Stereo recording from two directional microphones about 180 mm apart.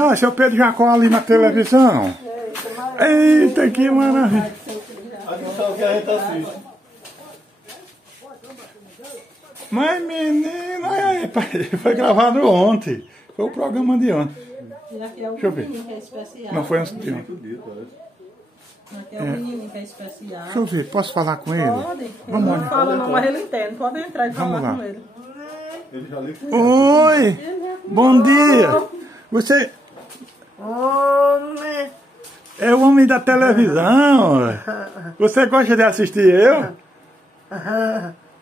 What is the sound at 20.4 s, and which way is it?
Speech, 25° right (ahead or behind).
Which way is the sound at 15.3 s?
5° left (ahead or behind).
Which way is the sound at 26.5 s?
20° right (ahead or behind).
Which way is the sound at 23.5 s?
10° right (ahead or behind).